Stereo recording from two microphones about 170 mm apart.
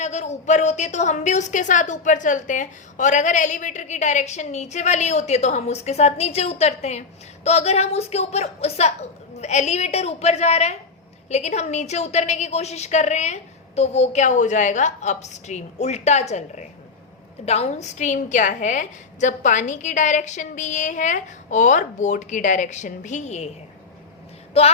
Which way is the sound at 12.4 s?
40° left (ahead or behind).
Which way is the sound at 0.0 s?
40° left (ahead or behind).